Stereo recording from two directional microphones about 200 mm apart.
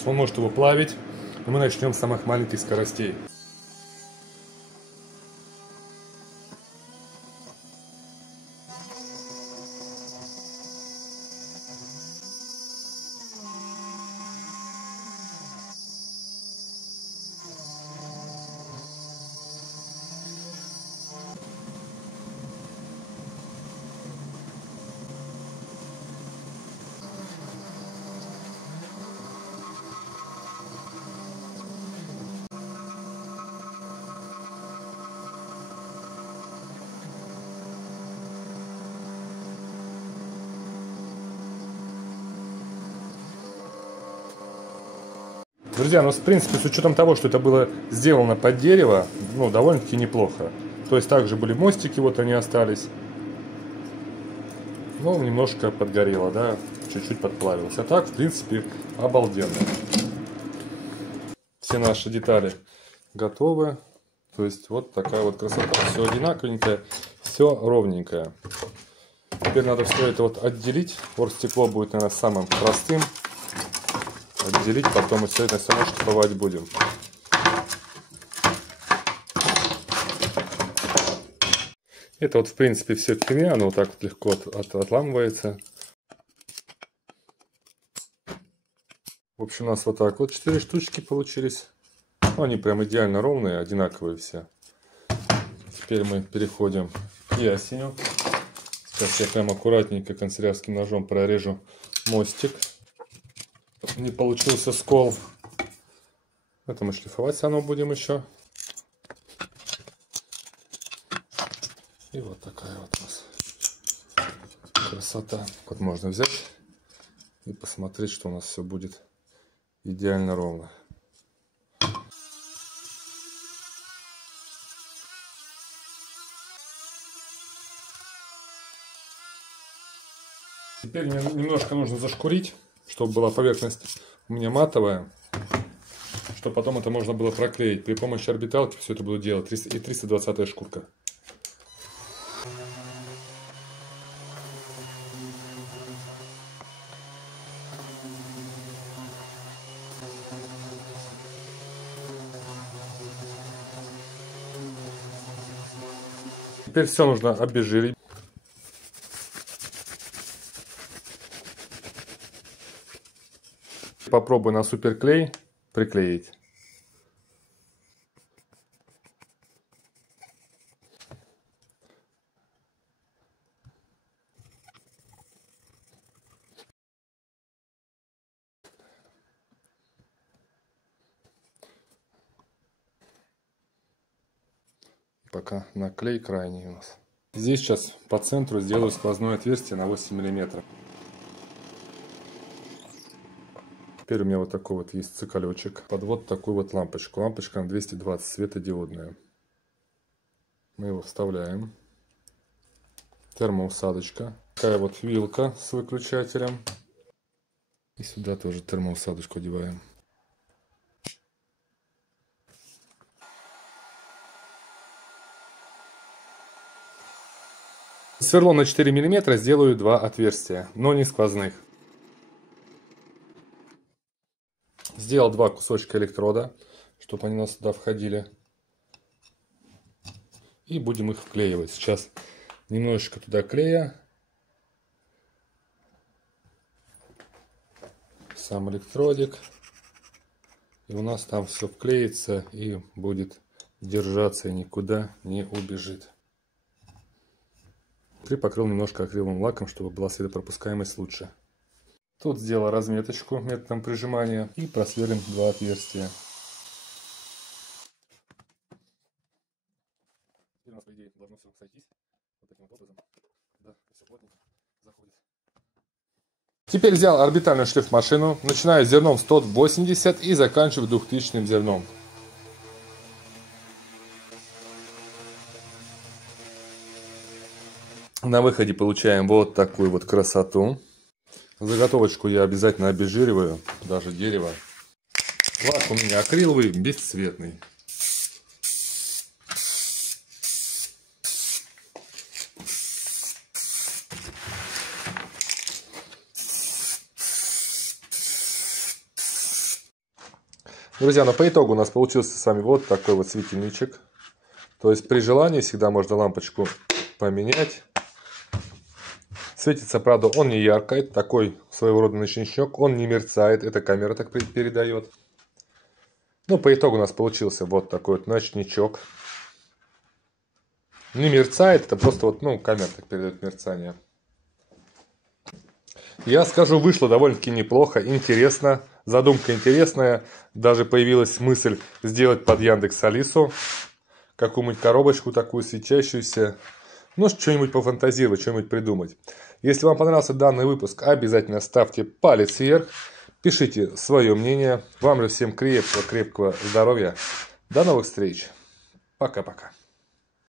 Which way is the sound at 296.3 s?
15° right (ahead or behind).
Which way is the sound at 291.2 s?
25° right (ahead or behind).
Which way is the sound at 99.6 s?
40° right (ahead or behind).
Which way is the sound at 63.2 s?
20° right (ahead or behind).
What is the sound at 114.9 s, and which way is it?
Speech, 25° right (ahead or behind).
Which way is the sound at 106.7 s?
15° right (ahead or behind).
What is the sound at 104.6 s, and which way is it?
Speech, 30° right (ahead or behind).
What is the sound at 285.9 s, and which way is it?
Speech, 35° right (ahead or behind).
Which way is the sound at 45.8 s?
20° right (ahead or behind).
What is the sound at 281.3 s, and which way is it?
Speech, 20° right (ahead or behind).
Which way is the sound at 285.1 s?
20° right (ahead or behind).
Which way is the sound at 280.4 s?
10° right (ahead or behind).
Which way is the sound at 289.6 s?
20° right (ahead or behind).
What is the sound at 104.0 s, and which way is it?
Speech, 45° right (ahead or behind).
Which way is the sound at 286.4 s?
60° right (ahead or behind).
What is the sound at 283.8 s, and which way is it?
Speech, 30° right (ahead or behind).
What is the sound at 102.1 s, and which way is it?
Speech, 25° right (ahead or behind).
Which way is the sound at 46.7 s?
20° right (ahead or behind).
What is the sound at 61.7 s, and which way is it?
Speech, 30° right (ahead or behind).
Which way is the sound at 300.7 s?
15° right (ahead or behind).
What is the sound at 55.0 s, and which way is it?
Speech, 20° right (ahead or behind).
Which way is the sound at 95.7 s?
30° right (ahead or behind).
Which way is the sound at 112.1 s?
25° right (ahead or behind).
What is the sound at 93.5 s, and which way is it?
Speech, 20° right (ahead or behind).